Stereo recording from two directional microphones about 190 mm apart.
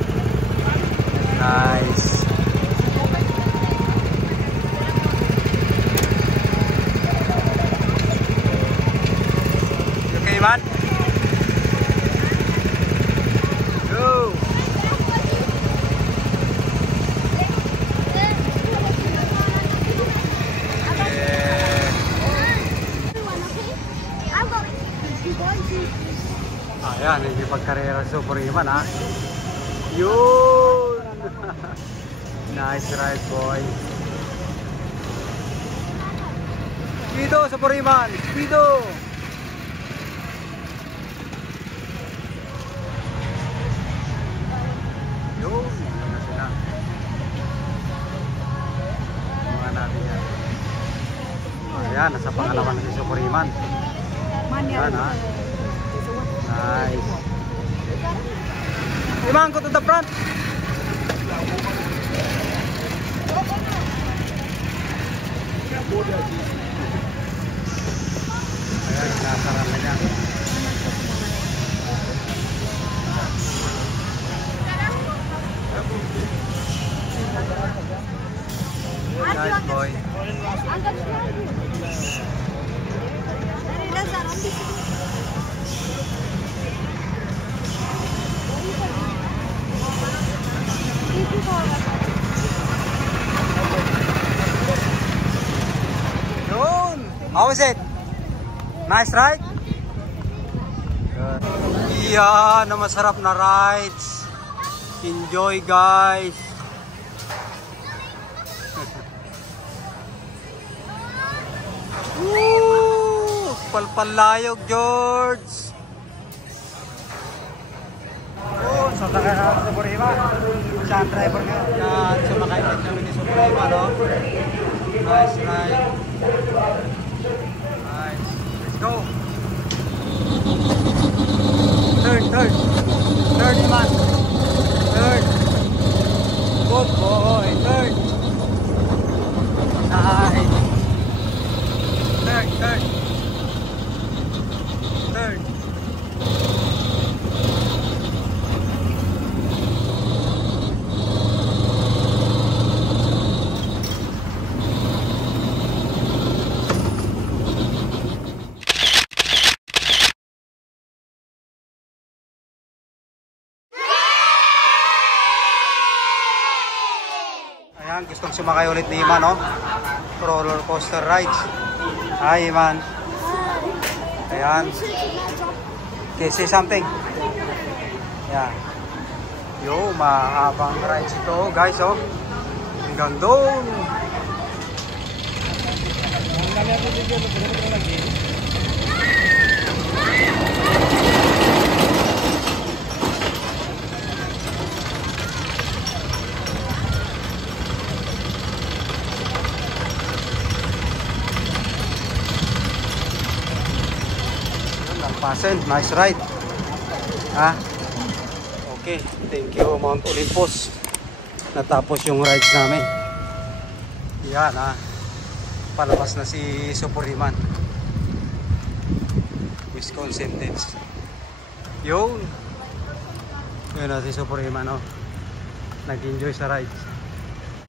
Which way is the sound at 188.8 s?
Centre (ahead or behind).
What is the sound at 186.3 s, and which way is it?
Vehicle, 55° right (ahead or behind).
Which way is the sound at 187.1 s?
55° right (ahead or behind).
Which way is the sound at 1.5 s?
10° right (ahead or behind).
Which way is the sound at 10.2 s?
5° left (ahead or behind).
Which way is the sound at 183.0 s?
15° right (ahead or behind).